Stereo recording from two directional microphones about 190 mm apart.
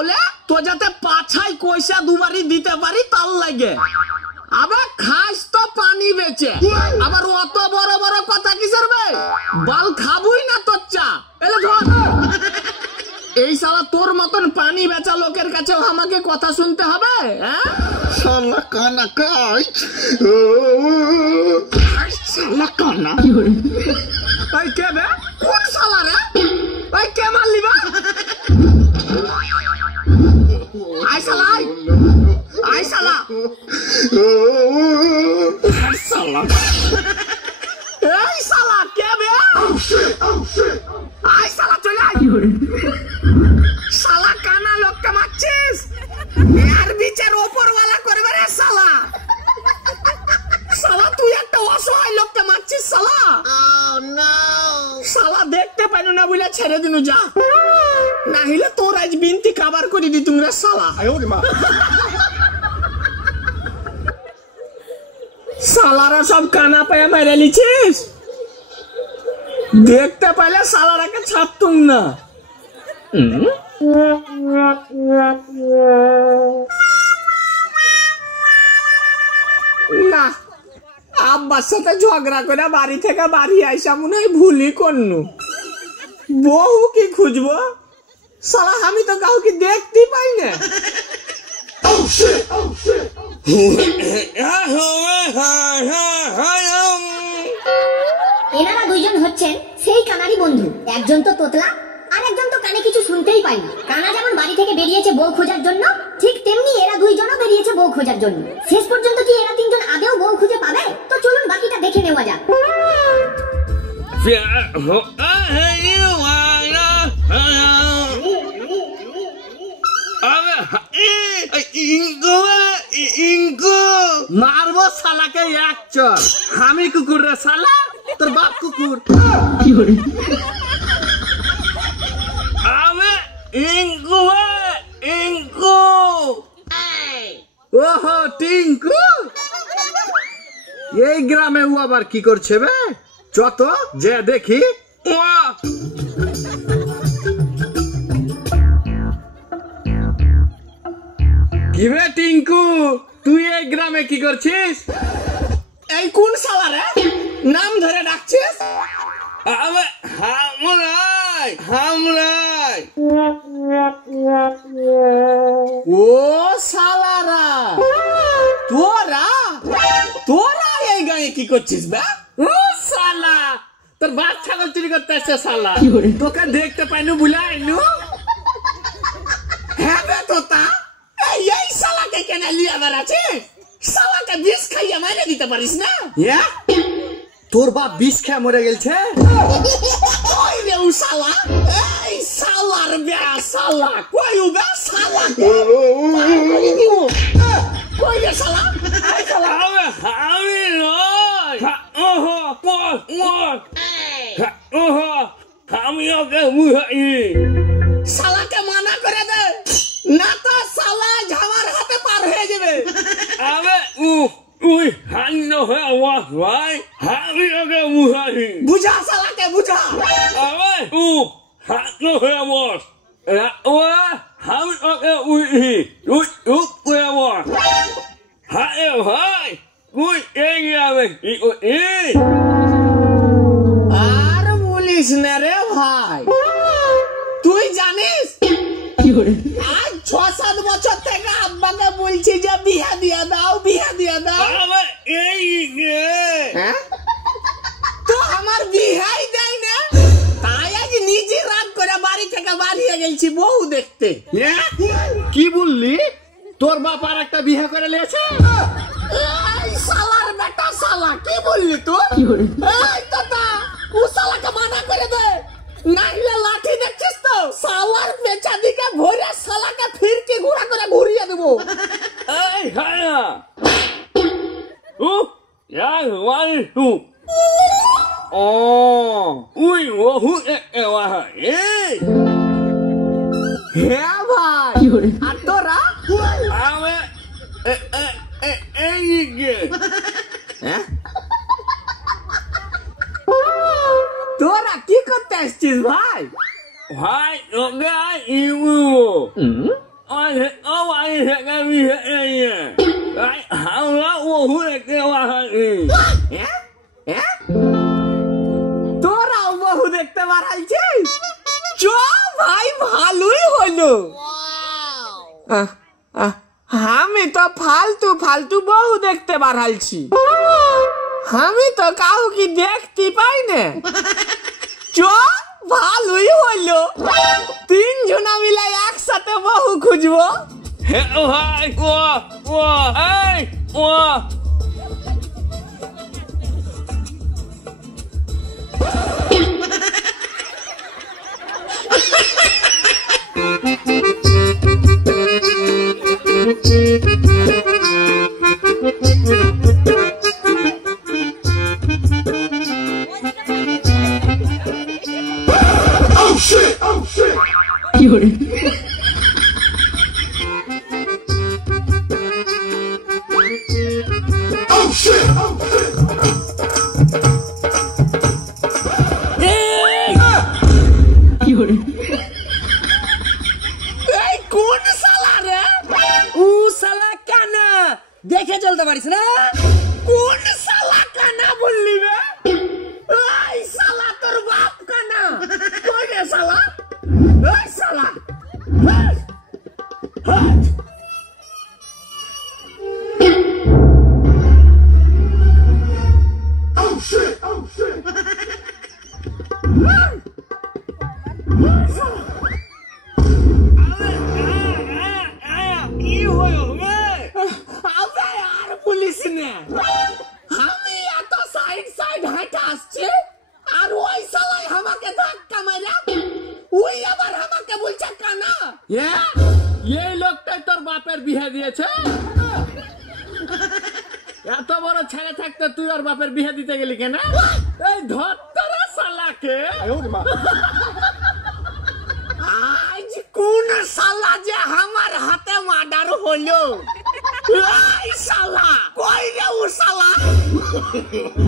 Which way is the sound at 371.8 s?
35° left (ahead or behind).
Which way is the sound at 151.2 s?
55° left (ahead or behind).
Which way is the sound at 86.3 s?
55° left (ahead or behind).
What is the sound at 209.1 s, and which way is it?
Clink, 50° left (ahead or behind).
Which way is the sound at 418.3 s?
30° left (ahead or behind).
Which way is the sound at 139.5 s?
55° left (ahead or behind).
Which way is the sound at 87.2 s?
30° left (ahead or behind).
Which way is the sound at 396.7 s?
45° left (ahead or behind).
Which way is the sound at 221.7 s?
45° left (ahead or behind).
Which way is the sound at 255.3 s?
30° left (ahead or behind).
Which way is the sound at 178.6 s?
45° left (ahead or behind).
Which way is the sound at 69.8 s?
35° left (ahead or behind).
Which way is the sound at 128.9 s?
50° left (ahead or behind).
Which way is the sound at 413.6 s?
30° left (ahead or behind).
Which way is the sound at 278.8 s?
25° left (ahead or behind).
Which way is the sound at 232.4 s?
45° left (ahead or behind).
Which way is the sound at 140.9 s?
55° left (ahead or behind).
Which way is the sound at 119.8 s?
50° left (ahead or behind).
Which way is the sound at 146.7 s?
55° left (ahead or behind).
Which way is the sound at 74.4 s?
45° left (ahead or behind).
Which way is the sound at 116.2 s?
55° left (ahead or behind).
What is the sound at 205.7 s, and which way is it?
Music, 45° left (ahead or behind).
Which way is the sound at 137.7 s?
50° left (ahead or behind).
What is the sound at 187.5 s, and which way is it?
Speech, 50° left (ahead or behind).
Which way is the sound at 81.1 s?
35° left (ahead or behind).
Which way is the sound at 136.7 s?
50° left (ahead or behind).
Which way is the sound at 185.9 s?
45° left (ahead or behind).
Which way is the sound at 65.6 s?
40° left (ahead or behind).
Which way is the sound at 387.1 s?
45° left (ahead or behind).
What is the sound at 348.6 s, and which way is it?
Music, 40° left (ahead or behind).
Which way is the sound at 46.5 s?
50° left (ahead or behind).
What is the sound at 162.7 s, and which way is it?
French horn, 50° left (ahead or behind).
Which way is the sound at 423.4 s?
30° left (ahead or behind).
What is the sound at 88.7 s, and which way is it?
Speech, 30° left (ahead or behind).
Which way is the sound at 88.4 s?
55° left (ahead or behind).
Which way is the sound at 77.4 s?
40° left (ahead or behind).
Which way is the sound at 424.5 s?
30° left (ahead or behind).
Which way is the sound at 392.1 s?
40° left (ahead or behind).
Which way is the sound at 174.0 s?
45° left (ahead or behind).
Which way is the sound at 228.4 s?
50° left (ahead or behind).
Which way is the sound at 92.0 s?
35° left (ahead or behind).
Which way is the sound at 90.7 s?
50° left (ahead or behind).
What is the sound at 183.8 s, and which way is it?
Speech, 45° left (ahead or behind).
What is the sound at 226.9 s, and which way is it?
Music, 45° left (ahead or behind).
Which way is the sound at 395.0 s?
40° left (ahead or behind).